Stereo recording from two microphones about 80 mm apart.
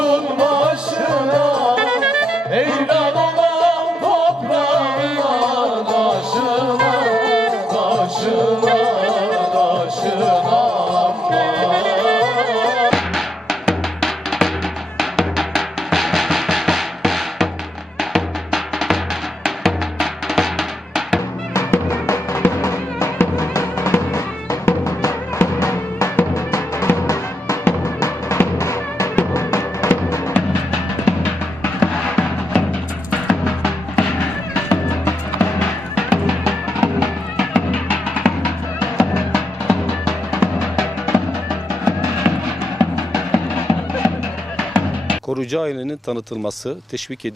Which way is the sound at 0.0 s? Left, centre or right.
Centre.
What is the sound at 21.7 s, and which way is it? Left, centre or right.
Music, left.